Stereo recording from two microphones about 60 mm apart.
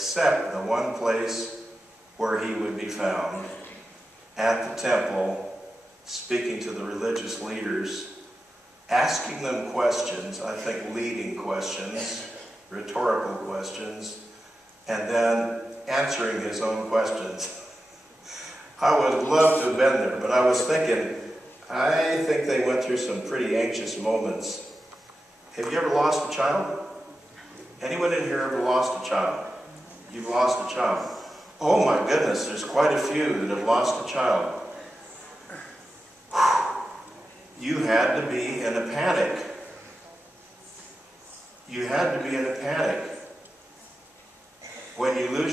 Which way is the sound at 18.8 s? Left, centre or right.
Centre.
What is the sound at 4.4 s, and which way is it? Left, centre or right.
A man's voice, centre.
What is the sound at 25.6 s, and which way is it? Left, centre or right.
A man's voice, centre.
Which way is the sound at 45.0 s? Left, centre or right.
Centre.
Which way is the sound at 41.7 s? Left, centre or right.
Centre.